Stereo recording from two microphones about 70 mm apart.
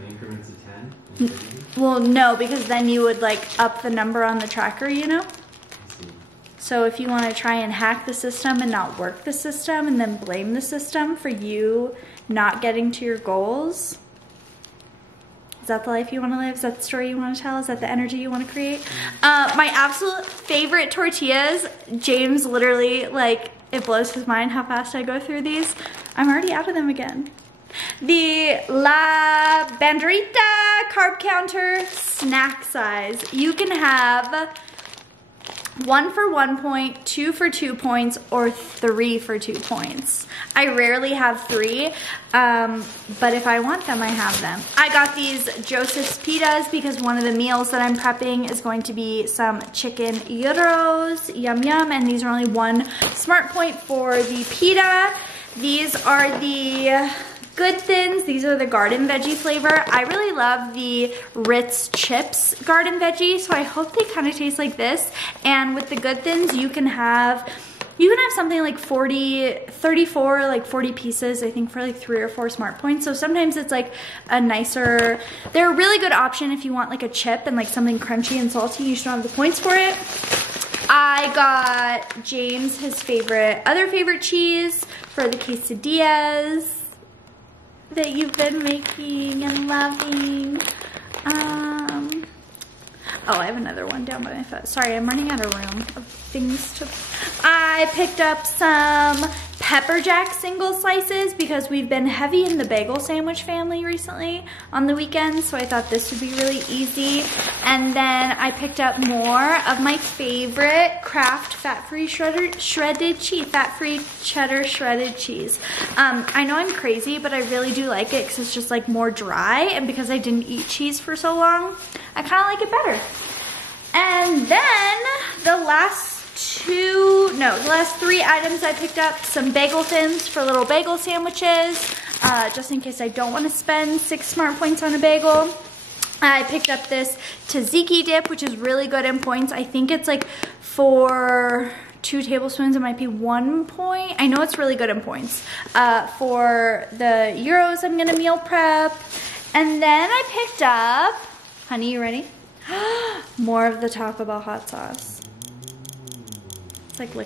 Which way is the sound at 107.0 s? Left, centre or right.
Right.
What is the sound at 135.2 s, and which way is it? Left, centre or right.
A woman's voice, left.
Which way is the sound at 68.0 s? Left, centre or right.
Centre.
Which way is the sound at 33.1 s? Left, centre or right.
Right.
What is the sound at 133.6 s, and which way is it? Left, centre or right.
A woman's voice, centre.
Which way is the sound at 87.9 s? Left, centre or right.
Right.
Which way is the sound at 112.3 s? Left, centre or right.
Centre.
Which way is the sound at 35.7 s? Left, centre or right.
Centre.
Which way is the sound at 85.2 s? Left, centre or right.
Centre.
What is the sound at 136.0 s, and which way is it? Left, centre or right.
A woman's voice, centre.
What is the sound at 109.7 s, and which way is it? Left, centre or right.
A woman's voice, right.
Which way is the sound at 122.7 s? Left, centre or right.
Right.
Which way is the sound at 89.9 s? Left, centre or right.
Right.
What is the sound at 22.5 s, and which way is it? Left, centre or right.
A woman's voice, centre.